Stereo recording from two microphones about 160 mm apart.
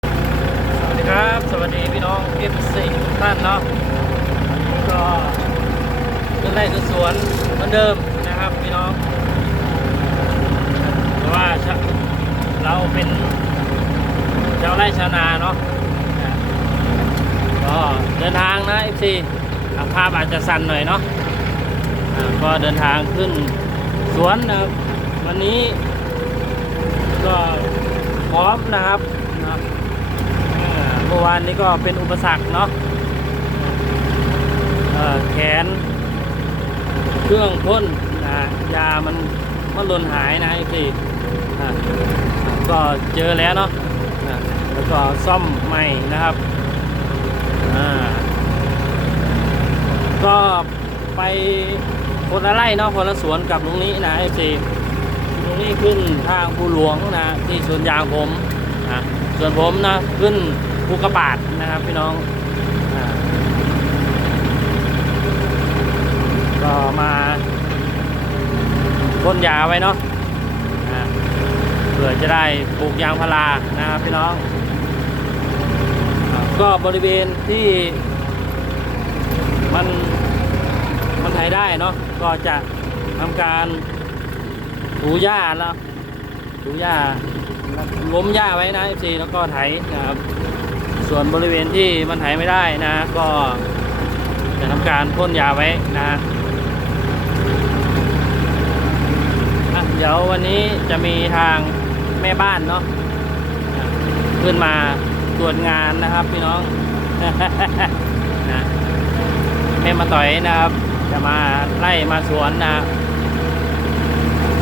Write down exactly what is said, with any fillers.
สวัสดีครับสวัสดีพี่น้อง เอฟ ซี ทุกท่านเนาะก็เดินไล่สวนเหมือนเดิมนะครับพี่น้องเพราะว่าเราเป็นชาวไร่ชาวนาเนาะก็เดินทางนะ เอฟ ซี ภาพอาจจะสั่นหน่อยเนาะก็เดินทางขึ้นสวนนะครับวันนี้ก็พร้อมนะครับเมื่อวานนี้ก็เป็นอุปสรรคเนาะแขนเครื่องพ่นนะยามันมันหล่นหายนะไอ้พี่ก็เจอแล้วเนาะแล้วก็ซ่อมใหม่นะครับก็ไปคนละไร่เนาะคนละสวนกับลุงนี้นะไอ้พี่ลุงนี้ขึ้นทางภูหลวงนะที่สวนยางผมนะส่วนผมนะขึ้นภูกระบาดนะครับพี่น้องก็มาพ่นยาไว้เนาะเพื่อจะได้ปลูกยางพารานะครับพี่น้องก็บริเวณที่มันมันไถได้เนาะก็จะทำการถูหญ้าแล้วถูหญ้าล้มหญ้าไว้นะ เอฟ ซี แล้วก็ไถนะครับส่วนบริเวณที่มันไถไม่ได้นะก็จะทำการพ่นยาไว้นะเดี๋ยววันนี้จะมีทางแม่บ้านเนาะขึ้นมาตรวจงานนะครับพี่น้องนะแม่มาต่อยนะครับจะมาไล่มาสวนนะ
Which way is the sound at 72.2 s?
5° left (ahead or behind).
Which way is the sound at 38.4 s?
20° left (ahead or behind).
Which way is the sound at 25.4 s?
30° left (ahead or behind).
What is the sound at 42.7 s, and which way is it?
Speech, 15° left (ahead or behind).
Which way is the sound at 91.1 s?
20° left (ahead or behind).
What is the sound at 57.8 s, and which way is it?
Speech, 10° left (ahead or behind).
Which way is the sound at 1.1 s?
5° left (ahead or behind).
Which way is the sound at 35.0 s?
15° left (ahead or behind).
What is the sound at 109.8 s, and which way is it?
Speech, centre (ahead or behind).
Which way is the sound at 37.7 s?
35° left (ahead or behind).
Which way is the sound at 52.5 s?
5° left (ahead or behind).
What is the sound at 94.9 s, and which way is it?
Speech, 5° left (ahead or behind).